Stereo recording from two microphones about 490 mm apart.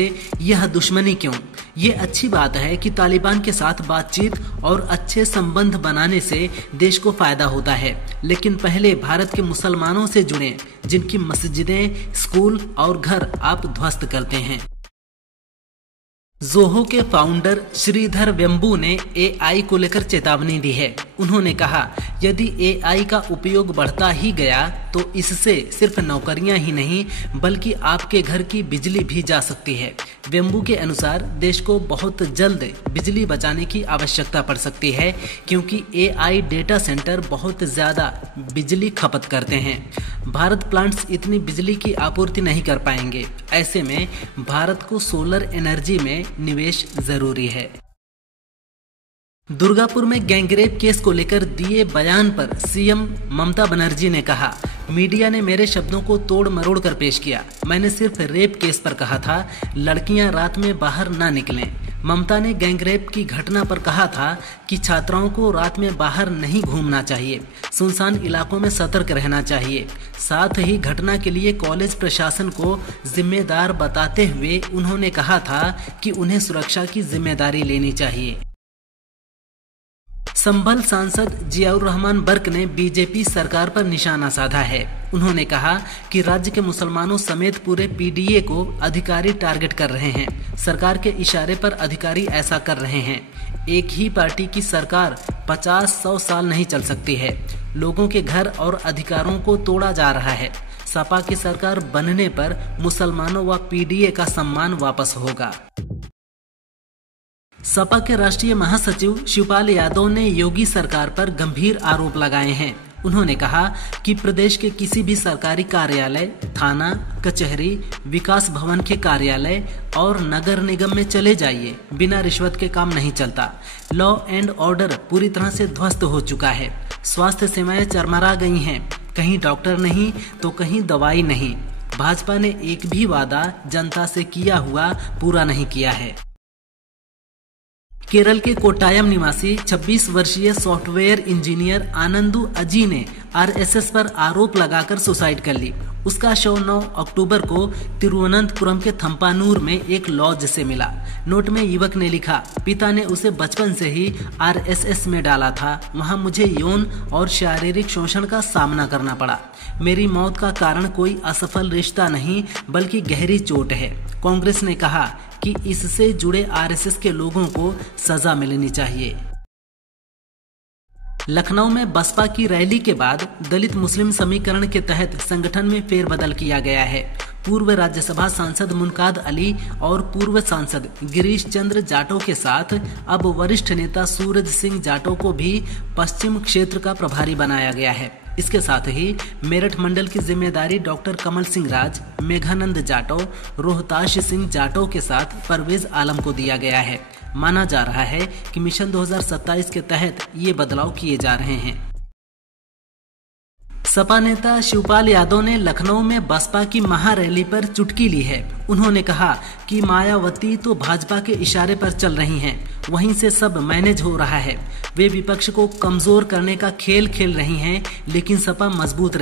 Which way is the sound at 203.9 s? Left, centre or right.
Left.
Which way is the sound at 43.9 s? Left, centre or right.
Left.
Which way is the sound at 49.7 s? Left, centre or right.
Left.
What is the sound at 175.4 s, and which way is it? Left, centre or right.
Speech, left.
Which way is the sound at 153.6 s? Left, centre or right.
Left.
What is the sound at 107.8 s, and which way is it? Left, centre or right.
Speech, left.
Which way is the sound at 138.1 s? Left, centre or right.
Left.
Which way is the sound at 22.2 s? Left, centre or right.
Left.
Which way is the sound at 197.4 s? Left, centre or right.
Left.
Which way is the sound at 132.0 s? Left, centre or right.
Left.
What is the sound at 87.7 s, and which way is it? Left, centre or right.
Speech, left.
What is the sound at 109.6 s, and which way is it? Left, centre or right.
A man's voice, left.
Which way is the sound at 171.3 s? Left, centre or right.
Left.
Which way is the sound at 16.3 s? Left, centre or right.
Left.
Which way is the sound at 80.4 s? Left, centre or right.
Left.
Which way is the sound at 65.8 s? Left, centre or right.
Left.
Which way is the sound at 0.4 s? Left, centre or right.
Left.